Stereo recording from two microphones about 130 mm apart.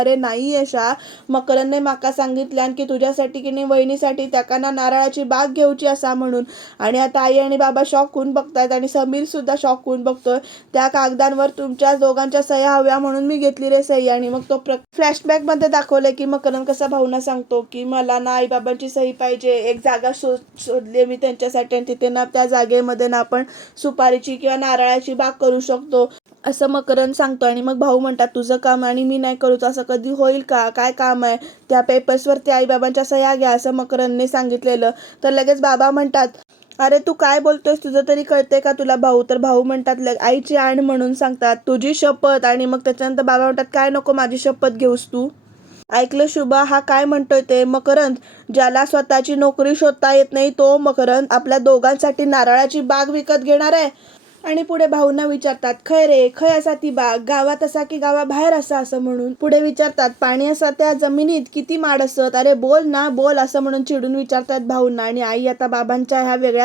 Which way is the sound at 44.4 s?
20° right (ahead or behind).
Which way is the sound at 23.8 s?
45° right (ahead or behind).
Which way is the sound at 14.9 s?
30° right (ahead or behind).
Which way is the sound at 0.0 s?
30° right (ahead or behind).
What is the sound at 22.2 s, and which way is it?
Speech, 35° right (ahead or behind).